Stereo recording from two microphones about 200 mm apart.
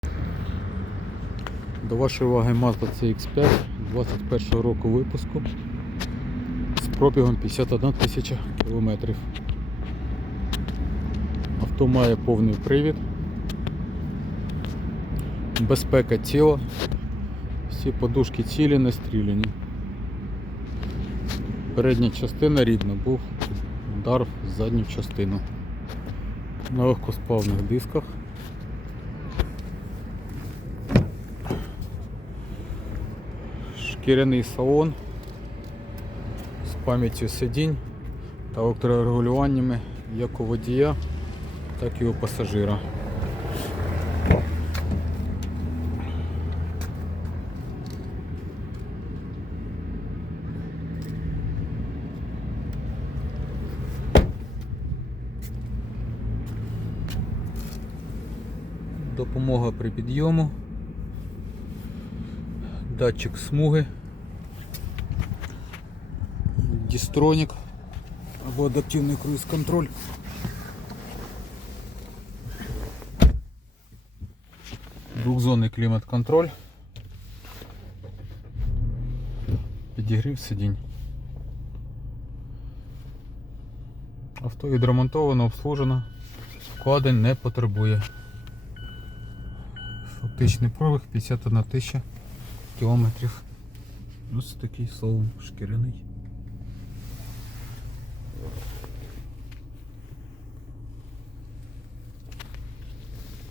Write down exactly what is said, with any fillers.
До вашої уваги Mazda ці ікс п'ять двадцять першого року випуску з пробігом п'ятдесят одна тисяча кілометрів. Авто має повний привід, безпека тіла, всі подушки цілі, не стріляні. Передня частина рідна, був удар в задню частину. На легкосплавних дисках. Шкіряний салон з пам'яттю сидінь та електрорегулюваннями як у водія, так і у пасажира. Допомога при підйому, датчик смуги, дістронік або адаптивний круїз-контроль. Двохзонний клімат-контроль, підігрів сидінь. Авто відремонтовано, обслужено, вкладень не потребує. Фактичний пробіг п'ятдесят одна тисяча кілометрів. Ось такий салон шкіряний.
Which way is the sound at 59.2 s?
10° left (ahead or behind).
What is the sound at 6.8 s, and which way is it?
Speech, 5° right (ahead or behind).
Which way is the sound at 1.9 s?
5° left (ahead or behind).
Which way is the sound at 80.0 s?
15° left (ahead or behind).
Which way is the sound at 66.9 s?
25° left (ahead or behind).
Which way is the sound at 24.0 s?
Centre (ahead or behind).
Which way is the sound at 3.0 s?
30° right (ahead or behind).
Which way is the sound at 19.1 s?
30° right (ahead or behind).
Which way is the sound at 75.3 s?
15° left (ahead or behind).